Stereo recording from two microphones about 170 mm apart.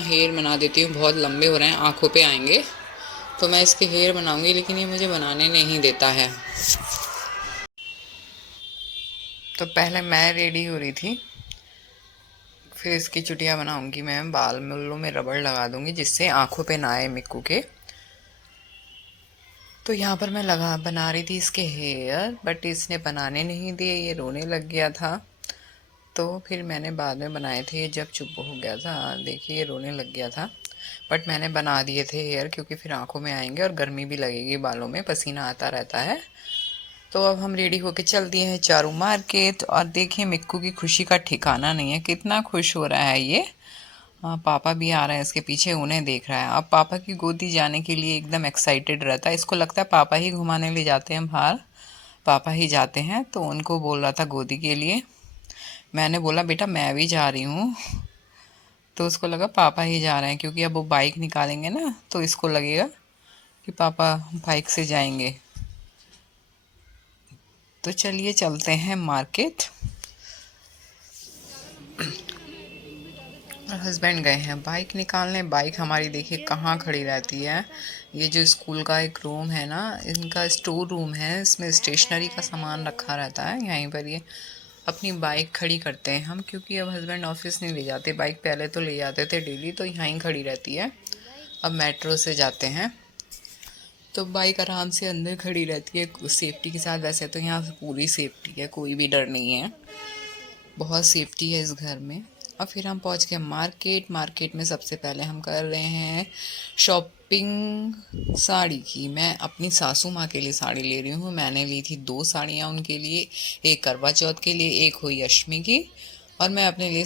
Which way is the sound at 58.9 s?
10° left (ahead or behind).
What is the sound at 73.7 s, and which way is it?
Music, 10° left (ahead or behind).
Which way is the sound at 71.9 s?
5° left (ahead or behind).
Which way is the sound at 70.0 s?
10° right (ahead or behind).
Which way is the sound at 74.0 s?
10° left (ahead or behind).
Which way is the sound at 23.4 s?
15° left (ahead or behind).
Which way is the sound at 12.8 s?
15° left (ahead or behind).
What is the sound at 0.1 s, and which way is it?
A man's voice, 35° left (ahead or behind).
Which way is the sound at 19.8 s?
15° left (ahead or behind).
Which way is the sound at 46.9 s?
5° left (ahead or behind).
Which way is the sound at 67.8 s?
10° left (ahead or behind).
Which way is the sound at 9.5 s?
15° left (ahead or behind).